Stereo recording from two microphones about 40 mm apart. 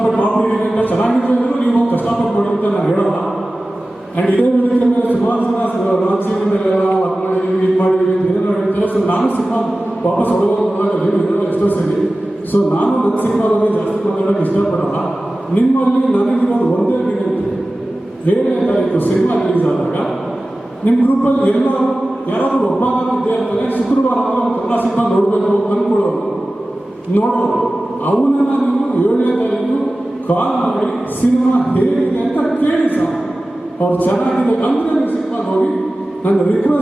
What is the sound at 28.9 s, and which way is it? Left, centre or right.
Music, left.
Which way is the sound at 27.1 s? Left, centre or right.
Left.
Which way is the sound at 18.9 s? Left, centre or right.
Left.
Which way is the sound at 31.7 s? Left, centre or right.
Left.